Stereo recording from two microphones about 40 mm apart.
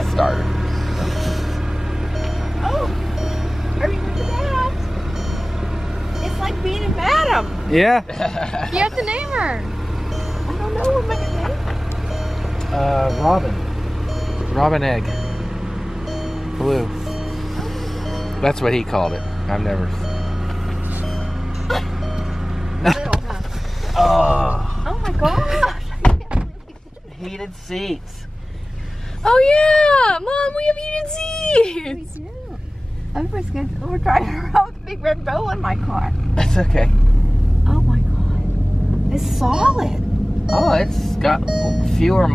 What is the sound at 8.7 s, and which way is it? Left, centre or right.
Speech, centre.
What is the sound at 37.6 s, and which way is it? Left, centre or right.
Vehicle, centre.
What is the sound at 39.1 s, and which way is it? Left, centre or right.
Speech, centre.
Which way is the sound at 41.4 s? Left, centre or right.
Centre.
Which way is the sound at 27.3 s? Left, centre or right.
Centre.